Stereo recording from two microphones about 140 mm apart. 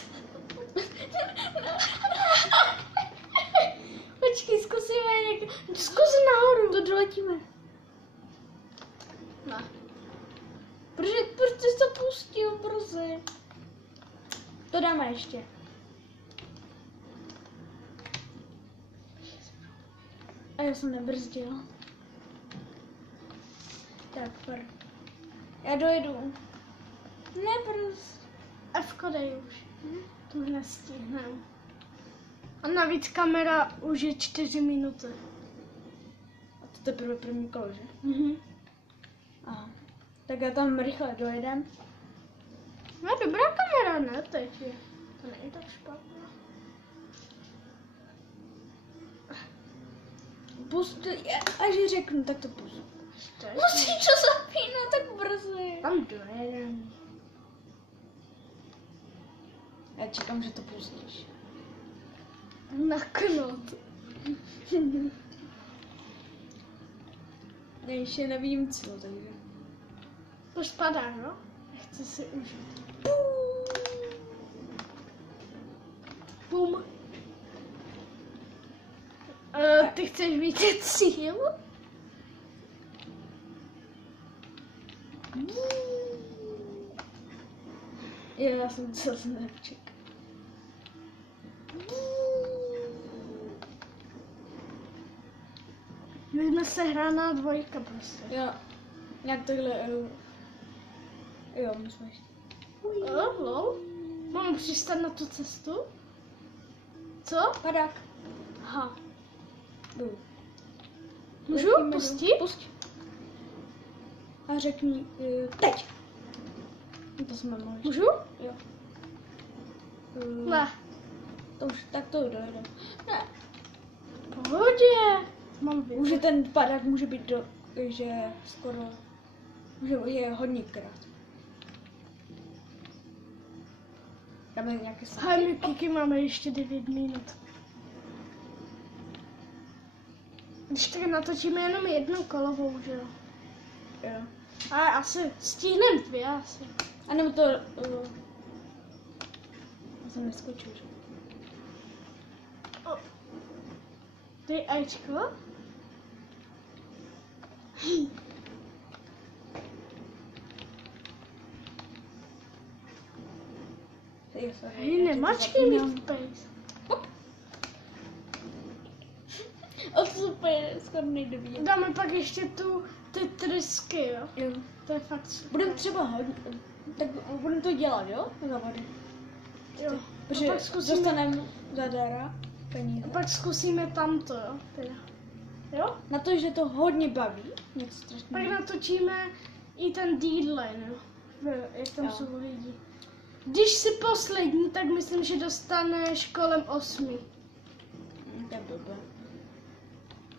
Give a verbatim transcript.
Počkej, zkusíme někde. Zkus nahoru. To doletíme. Ne. Protože, proč jsi to pustil, prosím? To dáme ještě. A já jsem nebrzdil. Tak, pr. Já dojedu. Nebrz. F-ko dej už. Hm? To už nestihnem. A navíc kamera už je čtyři minuty. A to teprve první kolo, že? Mhm. Aha. Tak já tam rychle dojedem. No dobrá kamera, ne? Teď je. To není tak špatná. Pust, až řeknu, tak to pustu. Musím to zapínat tak brzy. Tam dojedem. Já čekám, že to pustíš. Na knot. Já ještě nevím co, takže. To spadá, no? Chci si užít. Pum. Uh, ty chceš vidět cíl? Já jsem to zase nevčekal. My jsme se hrána dvojka prostě. Jo. Jak takhle, jo. Jo, musíme ještě. Oh, lol. Mám přistát na tu cestu? Co? Padák. Aha. Jdu. Můžu pustit? Pusť. A řekni, uh, teď. To jsme mohli. Můžu? Jo. Uh, ne. To už, tak to dojde. Ne. Pohodě. Mám vědět. Už je ten padák může být do, že skoro, že je hodněkrát. Dáme nějaké sáky. Hej, Kiki, máme ještě devět minut. Když tak natočíme jenom jednou kolovou, že jo? Jo. Ale asi stihneme dvě asi. A nebo to... Uh, já jsem neskočil, že? Oh. Ty Ačko? Hej, nemačkej mi space. O super, skoro nejde vidět. Dáme pak ještě tu, ty trysky, jo? Jo. To je fakt super. Budeme třeba hodně, tak budeme to dělat, jo? Za vody. Jo. Protože pak zkusíme... dostaneme zadara peníze. A pak zkusíme tamto, jo? Teda. Jo? Na to, že to hodně baví. Něco strašně. Pak natočíme i ten deadline, jo? Jak tam jo. Jsou lidi. Když jsi poslední, tak myslím, že dostaneš kolem osmi. To je blbé.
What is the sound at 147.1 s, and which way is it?
Speech, 45° left (ahead or behind).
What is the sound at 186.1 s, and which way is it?
A woman's voice, 40° left (ahead or behind).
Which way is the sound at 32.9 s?
10° right (ahead or behind).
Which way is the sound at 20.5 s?
35° left (ahead or behind).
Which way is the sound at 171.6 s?
25° right (ahead or behind).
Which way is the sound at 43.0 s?
Centre (ahead or behind).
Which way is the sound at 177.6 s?
40° left (ahead or behind).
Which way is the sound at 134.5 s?
40° left (ahead or behind).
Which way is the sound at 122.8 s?
40° left (ahead or behind).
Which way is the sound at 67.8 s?
40° left (ahead or behind).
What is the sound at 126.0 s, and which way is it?
A woman's voice, 40° left (ahead or behind).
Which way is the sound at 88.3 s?
40° left (ahead or behind).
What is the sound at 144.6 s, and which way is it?
A woman's voice, 30° right (ahead or behind).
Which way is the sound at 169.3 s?
40° left (ahead or behind).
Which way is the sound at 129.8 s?
40° left (ahead or behind).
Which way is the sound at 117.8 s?
30° right (ahead or behind).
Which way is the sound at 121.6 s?
40° left (ahead or behind).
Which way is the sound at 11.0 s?
35° left (ahead or behind).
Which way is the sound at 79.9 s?
10° right (ahead or behind).